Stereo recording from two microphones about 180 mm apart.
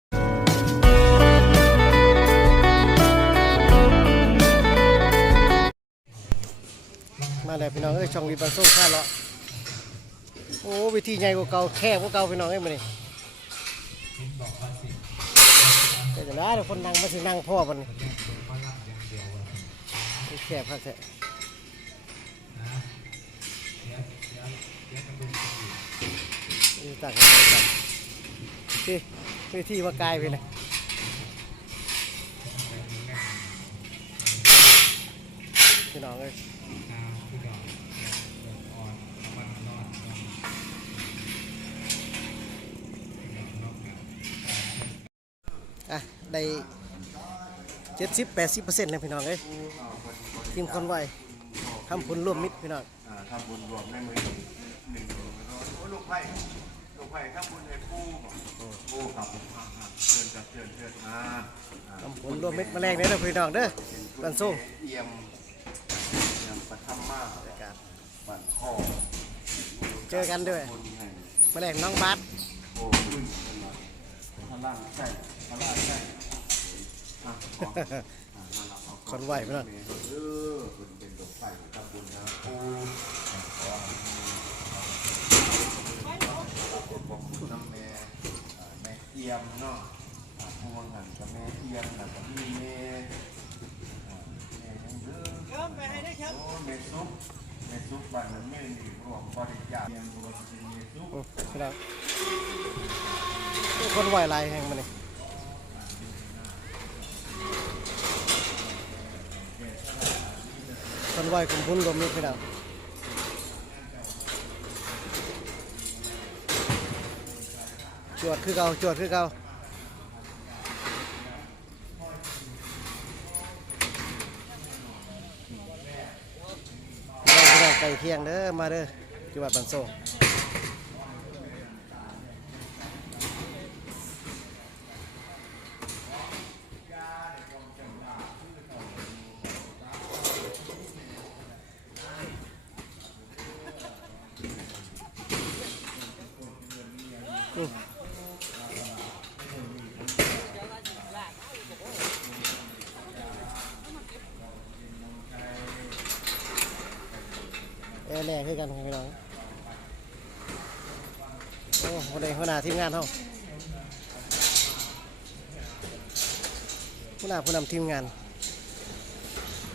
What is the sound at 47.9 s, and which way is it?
Speech, 5° left (ahead or behind).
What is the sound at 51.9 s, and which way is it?
Speech, 5° left (ahead or behind).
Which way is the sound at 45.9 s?
Centre (ahead or behind).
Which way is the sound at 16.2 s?
30° left (ahead or behind).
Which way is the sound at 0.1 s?
Centre (ahead or behind).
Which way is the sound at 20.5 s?
10° left (ahead or behind).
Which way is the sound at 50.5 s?
10° left (ahead or behind).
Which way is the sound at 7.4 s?
Centre (ahead or behind).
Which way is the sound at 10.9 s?
Centre (ahead or behind).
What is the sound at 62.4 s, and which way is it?
Speech, 10° left (ahead or behind).